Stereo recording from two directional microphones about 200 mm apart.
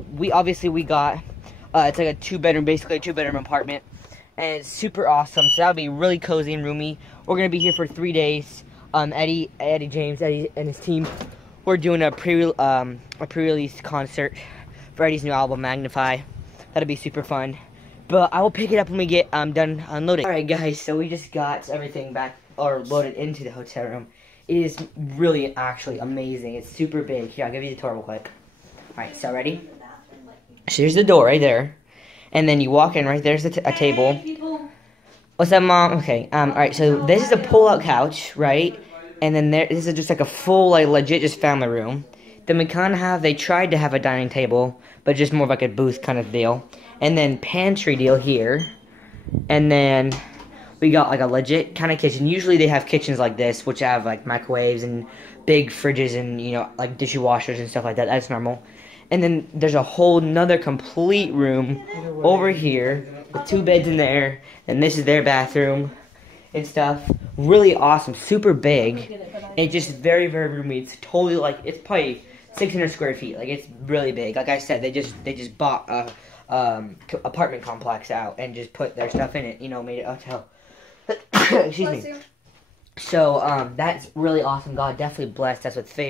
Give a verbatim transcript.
we obviously we got, uh, it's like a two bedroom, basically a two bedroom apartment. And it's super awesome. So that'll be really cozy and roomy. We're going to be here for three days. Um, Eddie, Eddie James, Eddie and his team, we're doing a pre, um, a pre-release concert for Eddie's new album, Magnify. That'll be super fun. But I will pick it up when we get um, done unloading. Alright guys, so we just got everything back, or loaded into the hotel room. It is really, actually amazing. It's super big. Here, I'll give you the tour real quick. Alright, so ready? So here's the door right there. And then you walk in, right there's a, t a table. What's up, Mom? Okay, um, alright, so this is a pull-out couch, right? And then there, this is just like a full, like, legit just family room. Then we kind of have, they tried to have a dining table, but just more of like a booth kind of deal. And then pantry deal here. And then we got like a legit kind of kitchen. Usually they have kitchens like this, which have like microwaves and big fridges and, you know, like dishwashers and stuff like that. That's normal. And then there's a whole nother complete room over here with two beds in there. And this is their bathroom and stuff. Really awesome, super big. And just very, very roomy. It's totally like, it's probably six hundred square feet. Like, it's really big. Like I said, they just they just bought a um, apartment complex out and just put their stuff in it. You know, made it a hotel. Excuse me. So um, that's really awesome. God definitely blessed us with favor.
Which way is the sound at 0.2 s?
5° left (ahead or behind).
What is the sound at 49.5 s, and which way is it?
Speech, centre (ahead or behind).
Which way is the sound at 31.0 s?
10° right (ahead or behind).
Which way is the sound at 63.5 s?
25° left (ahead or behind).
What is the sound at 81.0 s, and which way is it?
Cough, 5° left (ahead or behind).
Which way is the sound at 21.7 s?
5° left (ahead or behind).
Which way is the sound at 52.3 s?
5° left (ahead or behind).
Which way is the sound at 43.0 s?
Centre (ahead or behind).